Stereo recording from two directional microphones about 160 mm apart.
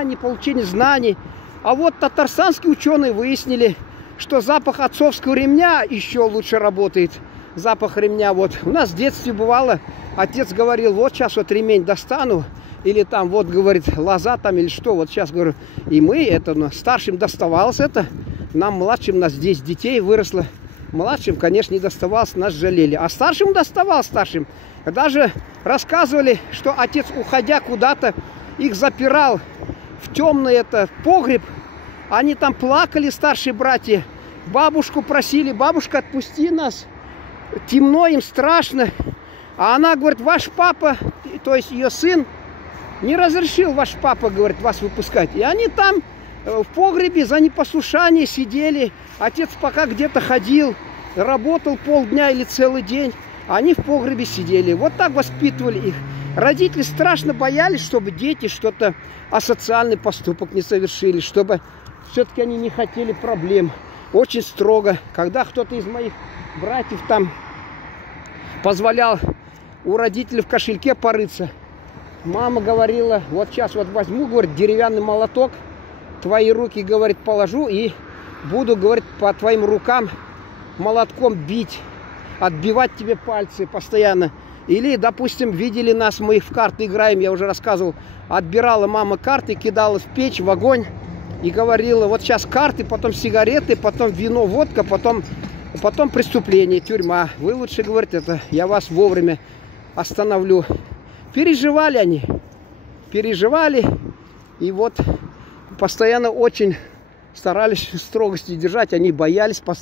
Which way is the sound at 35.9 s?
Centre (ahead or behind).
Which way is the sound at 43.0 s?
45° left (ahead or behind).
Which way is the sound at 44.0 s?
50° left (ahead or behind).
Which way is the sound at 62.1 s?
50° left (ahead or behind).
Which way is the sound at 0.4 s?
55° left (ahead or behind).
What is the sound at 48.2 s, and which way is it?
Speech, 60° left (ahead or behind).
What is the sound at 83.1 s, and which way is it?
Speech, 55° left (ahead or behind).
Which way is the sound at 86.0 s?
40° left (ahead or behind).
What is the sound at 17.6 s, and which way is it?
Speech, 35° left (ahead or behind).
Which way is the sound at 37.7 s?
60° left (ahead or behind).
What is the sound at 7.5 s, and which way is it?
Speech, 40° left (ahead or behind).